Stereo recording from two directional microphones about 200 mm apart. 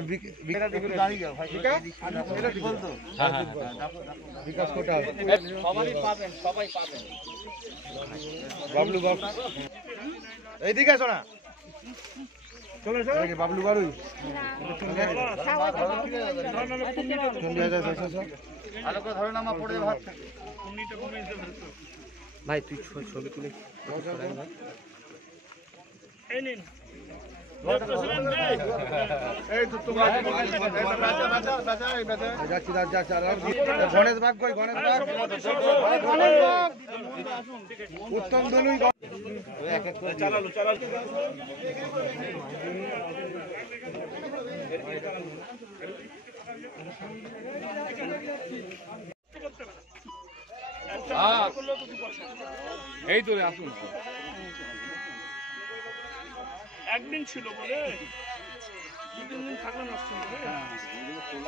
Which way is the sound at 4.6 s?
45° right (ahead or behind).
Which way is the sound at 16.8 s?
30° left (ahead or behind).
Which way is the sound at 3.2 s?
25° left (ahead or behind).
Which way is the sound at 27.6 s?
5° left (ahead or behind).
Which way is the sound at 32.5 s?
50° right (ahead or behind).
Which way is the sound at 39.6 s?
35° left (ahead or behind).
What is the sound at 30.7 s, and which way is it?
Speech, 10° left (ahead or behind).